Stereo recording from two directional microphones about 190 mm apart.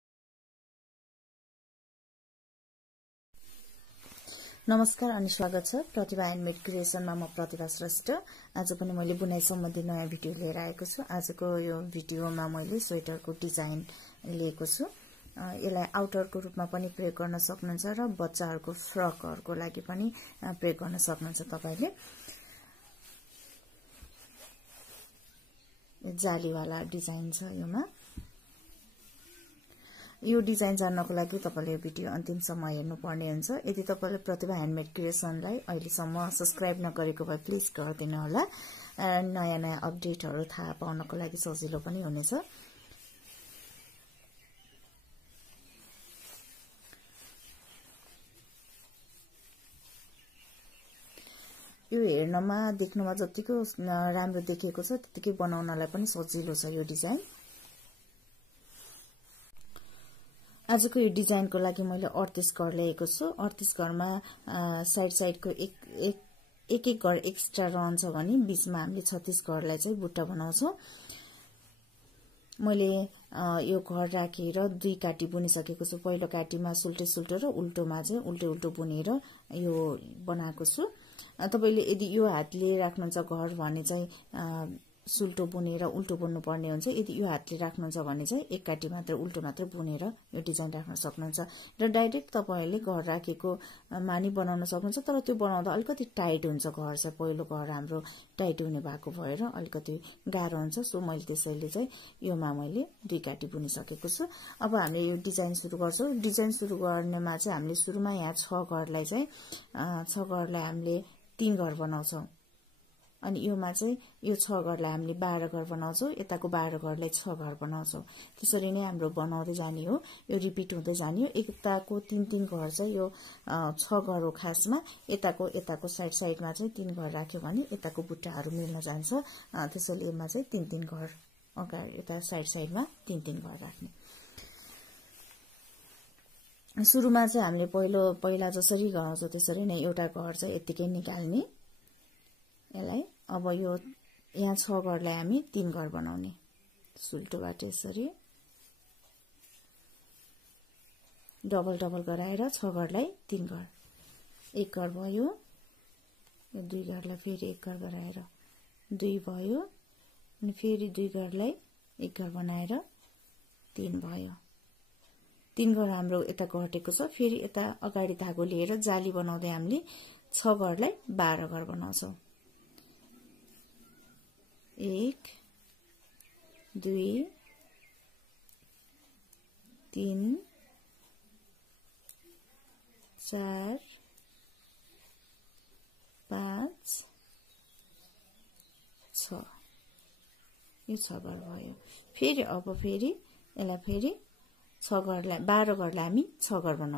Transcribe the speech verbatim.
नमस्कार अनि स्वागत छ प्रतिभा ह्यान्डमेड क्रिएसनमा। म प्रतिभा श्रेष्ठ। आज पनि मैले बुनाई सम्बन्धी नयाँ भिडियो लिएर आएको छु। आजको यो भिडियोमा मैले स्वेटरको डिजाइन लिएको छु। यसलाई आउटरको रूपमा पनि प्रयोग गर्न सक्नुहुन्छ र बच्चाहरुको फ्रकहरुको लागि पनि प्रयोग गर्न सक्नुहुन्छ। तपाईले जालीवाला डिजाइन छ योमा। यो डिजाइन जान्नको लागि तपाईले यो भिडियो अन्तिमसम्म हेर्नुपर्ने हुन्छ। यदि तपाईले प्रतिभा ह्यान्डमेड क्रिएसनलाई अहिलेसम्म सब्स्क्राइब नगरेको भए प्लिज गरिदिनु होला। नयाँ नयाँ अपडेटहरु थाहा पाउनको लागि सजिलो पनि हुनेछ। यो हेर्नमा देख्नमा जतिको राम्रो देखिएको छ त्यतिकै बनाउनलाई पनि सजिलो छ यो डिजाइन। आजको यो डिजाइनको लागि मैले अडतीस घर ल्याएको छु। अडतीस घरमा साइड साइडको एक एक एक एक घर एक्स्ट्रा रहन्छ भने बीचमा हामीले छत्तीस घरलाई चाहिँ बुट्टा बनाउँछौं। मैले यो घर राखेर दुई काटी बुनिसकेको छु। पहिलो काटीमा सुल्टे सुल्टे र उल्टोमा चाहिँ उल्टे उल्टो बुनेर यो बनाएको छु। तपाईले यदि यो हातले राख्नुहुन्छ घर भने चाहिँ सुल्टो बुनेर उल्टो बुन्नु पर्ने हुन्छ। यदि यो हातले राख्नुहुन्छ भने चाहिँ एक काटी मात्र उल्टो मात्र बुनेर यो डिजाइन राख्न सक्नुहुन्छ र डाइरेक्ट तपाईले घर राखेको मानी बनाउन सक्नुहुन्छ। तर त्यो बनाउँदा अलिकति टाइट हुन्छ। घर चाहिँ पहिलो घर हाम्रो टाइट हुने भएको भएर अलिकति गाह्रो हुन्छ। सो मैले त्यसैले चाहिँ योमा मैले दुई काटी बुनिसकेको छु। अब हामीले यो डिजाइन सुरु गर्छौं। डिजाइन सुरु गर्नेमा चाहिँ हामीले सुरुमा यहाँ छ घरलाई चाहिँ छ घरलाई हामीले तीन घर बनाउँछौं अनि योमा चाहिँ यो छ घरलाई हामीले बाह्र घर बनाउँछौं। यताको बाह्र घरलाई छ घर बनाउँछौं। त्यसरी नै हाम्रो बनाउँदै जाने हो। यो रिपिट हुँदै जाने हो। एकताको तीन तीन घर चाहिँ यो छ घर हो खासमा। यताको यताको साइड साइडमा चाहिँ तीन घर राख्यो भने यताको बुट्टाहरु मिल्न जान्छ। त्यसैले यसमा चाहिँ तीन तीन घर अगाडि यता साइड साइडमा तीन तीन घर राख्ने। सुरुमा चाहिँ हामीले पहिलो पहिला जसरी गराउँछौं त्यसरी नै एउटा घर चाहिँ यतिकै निकाल्ने यसलाई। अब यो यहाँ छ घरलाई हामी तीन घर बनाउने सुल्टोबाट यसरी डबल डबल गराएर छ घरलाई तीन घर एक घर भयो। यो दुई घरलाई फेरि एक घर गराएर दुई भयो अनि फेरि दुई घरलाई एक घर बनाएर तीन भयो। तीन घर हाम्रो यता घटेको छ। फेरि यता अगाडि धागो लिएर जाली बनाउँदै हामीले छ घरलाई बाह्र घर बनाउँछौं। एक दुई तीन चार पाँच छ यो छ घर भयो। फेरि अब फेरि यसलाई फेरि छ घरलाई बाह्र घरलाई हामी छ घर बनाउँछौं।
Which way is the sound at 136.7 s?
15° left (ahead or behind).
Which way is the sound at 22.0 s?
10° left (ahead or behind).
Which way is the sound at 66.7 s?
25° left (ahead or behind).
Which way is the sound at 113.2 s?
25° left (ahead or behind).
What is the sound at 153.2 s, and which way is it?
Speech, 25° left (ahead or behind).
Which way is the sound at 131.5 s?
20° left (ahead or behind).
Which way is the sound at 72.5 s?
25° left (ahead or behind).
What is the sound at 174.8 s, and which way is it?
Speech, 25° left (ahead or behind).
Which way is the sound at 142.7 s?
25° left (ahead or behind).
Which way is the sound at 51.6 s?
20° left (ahead or behind).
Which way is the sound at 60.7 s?
25° left (ahead or behind).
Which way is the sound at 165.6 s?
25° left (ahead or behind).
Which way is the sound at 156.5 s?
25° left (ahead or behind).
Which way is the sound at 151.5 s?
25° left (ahead or behind).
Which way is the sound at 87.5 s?
25° left (ahead or behind).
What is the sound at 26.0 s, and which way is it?
A woman's voice, 20° left (ahead or behind).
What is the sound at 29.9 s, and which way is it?
A woman's voice, 20° left (ahead or behind).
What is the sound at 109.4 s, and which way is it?
Speech, 25° left (ahead or behind).